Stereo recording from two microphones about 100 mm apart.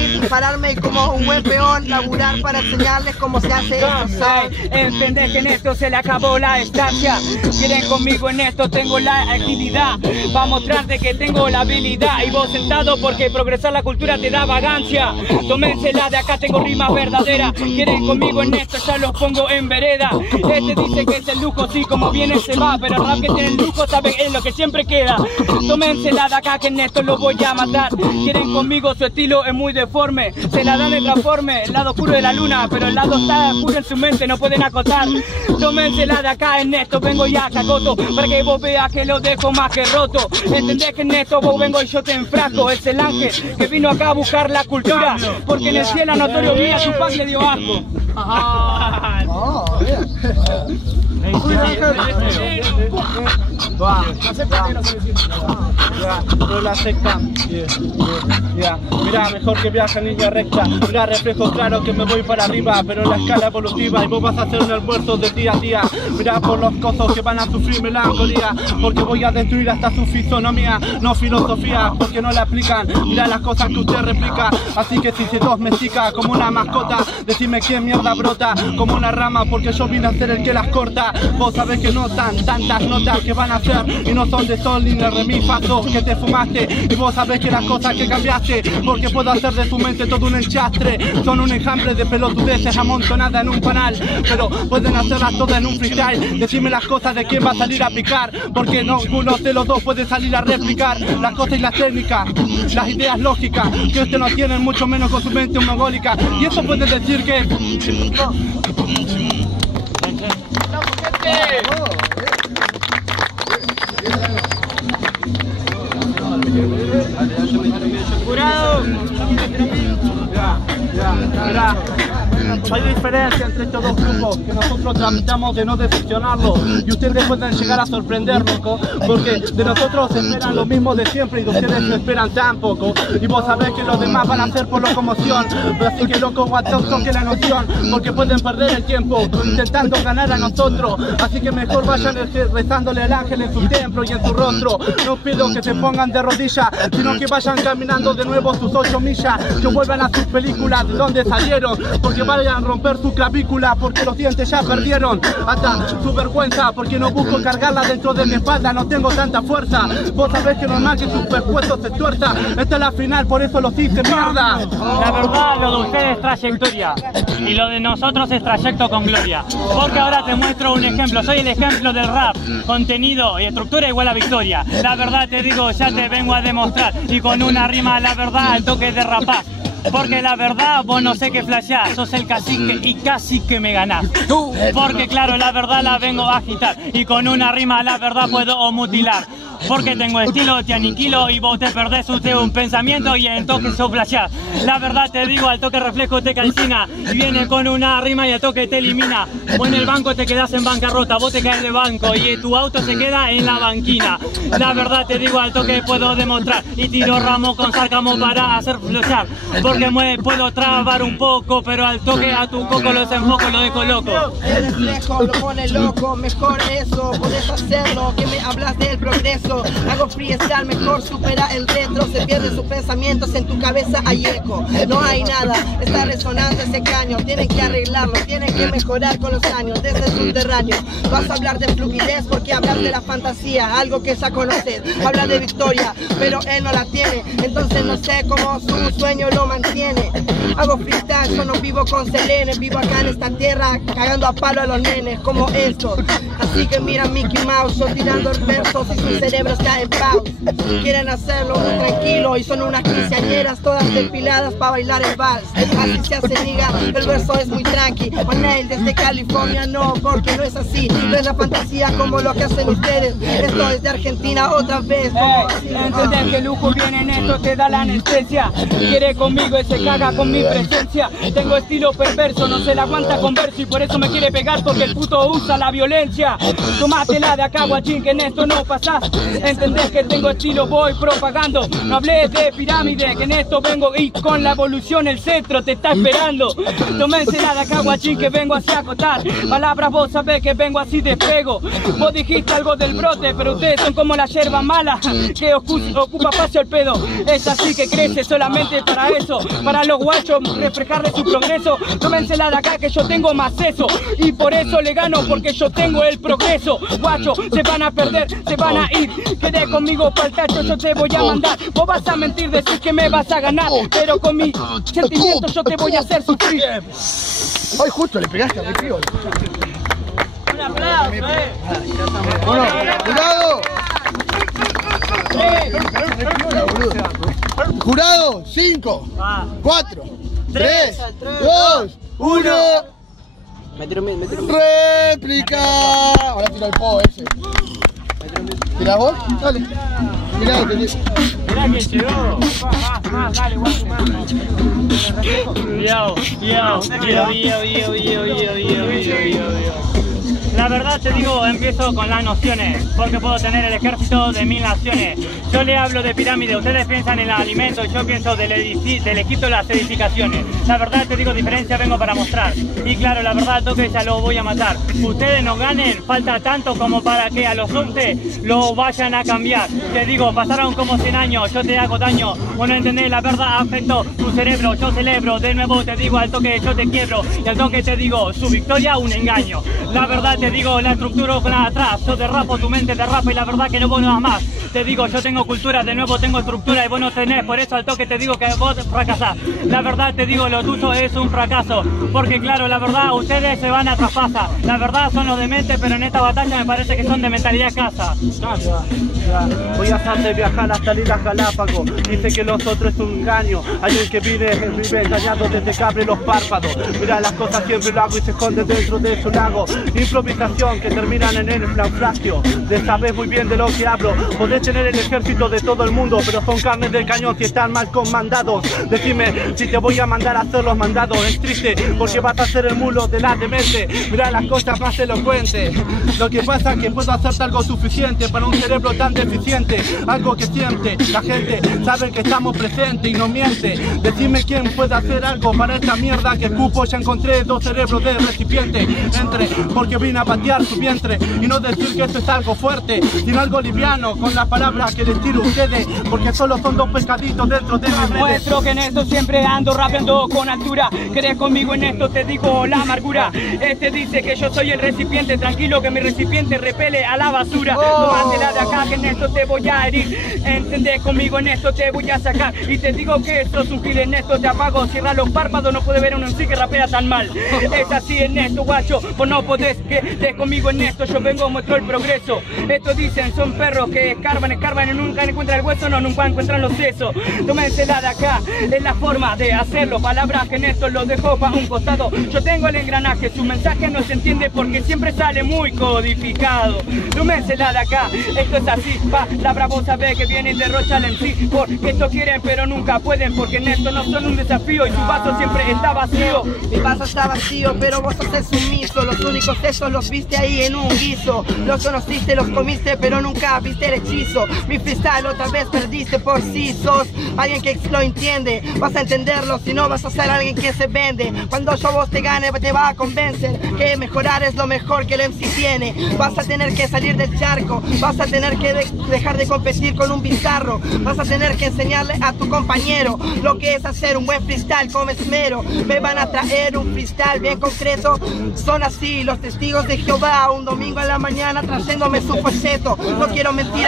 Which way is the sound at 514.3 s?
5° left (ahead or behind).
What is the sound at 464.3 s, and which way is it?
A man's voice, 20° right (ahead or behind).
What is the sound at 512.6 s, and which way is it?
Speech, 15° right (ahead or behind).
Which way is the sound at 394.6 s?
20° right (ahead or behind).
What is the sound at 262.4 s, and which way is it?
Music, 60° left (ahead or behind).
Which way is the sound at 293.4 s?
55° left (ahead or behind).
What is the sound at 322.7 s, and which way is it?
Speech, 10° left (ahead or behind).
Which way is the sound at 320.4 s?
20° right (ahead or behind).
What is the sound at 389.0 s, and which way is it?
Speech, 20° right (ahead or behind).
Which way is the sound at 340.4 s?
35° left (ahead or behind).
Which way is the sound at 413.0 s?
20° right (ahead or behind).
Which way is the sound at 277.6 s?
5° right (ahead or behind).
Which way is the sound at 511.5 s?
15° right (ahead or behind).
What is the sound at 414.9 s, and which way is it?
Speech, 5° left (ahead or behind).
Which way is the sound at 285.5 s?
5° right (ahead or behind).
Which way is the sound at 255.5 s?
40° left (ahead or behind).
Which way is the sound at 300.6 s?
55° left (ahead or behind).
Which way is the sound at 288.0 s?
60° left (ahead or behind).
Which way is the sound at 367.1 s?
30° right (ahead or behind).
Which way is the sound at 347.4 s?
45° right (ahead or behind).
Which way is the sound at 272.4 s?
55° left (ahead or behind).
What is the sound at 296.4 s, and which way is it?
Speech, 20° right (ahead or behind).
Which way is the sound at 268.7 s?
50° left (ahead or behind).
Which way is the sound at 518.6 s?
15° right (ahead or behind).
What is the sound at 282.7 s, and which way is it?
Music, 50° left (ahead or behind).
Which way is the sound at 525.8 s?
10° right (ahead or behind).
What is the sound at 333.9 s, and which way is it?
Speech, 50° left (ahead or behind).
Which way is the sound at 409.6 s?
15° right (ahead or behind).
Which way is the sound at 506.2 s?
15° right (ahead or behind).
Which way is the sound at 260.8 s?
35° left (ahead or behind).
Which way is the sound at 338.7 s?
45° left (ahead or behind).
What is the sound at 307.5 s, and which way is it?
Speech, 60° left (ahead or behind).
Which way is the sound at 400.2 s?
15° right (ahead or behind).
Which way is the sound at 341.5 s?
20° right (ahead or behind).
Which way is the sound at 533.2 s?
10° right (ahead or behind).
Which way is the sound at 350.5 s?
15° right (ahead or behind).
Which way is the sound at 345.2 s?
10° left (ahead or behind).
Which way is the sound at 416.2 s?
5° left (ahead or behind).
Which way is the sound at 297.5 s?
55° left (ahead or behind).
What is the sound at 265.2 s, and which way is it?
Speech, 35° right (ahead or behind).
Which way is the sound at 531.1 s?
15° right (ahead or behind).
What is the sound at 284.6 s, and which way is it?
Speech, 20° right (ahead or behind).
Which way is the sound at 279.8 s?
50° left (ahead or behind).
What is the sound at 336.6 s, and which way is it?
Speech, 65° left (ahead or behind).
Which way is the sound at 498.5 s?
10° left (ahead or behind).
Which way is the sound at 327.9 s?
55° left (ahead or behind).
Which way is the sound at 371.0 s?
25° right (ahead or behind).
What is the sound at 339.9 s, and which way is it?
Music, 15° left (ahead or behind).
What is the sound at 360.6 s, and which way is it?
Speech, 25° right (ahead or behind).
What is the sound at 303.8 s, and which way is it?
Speech, 55° left (ahead or behind).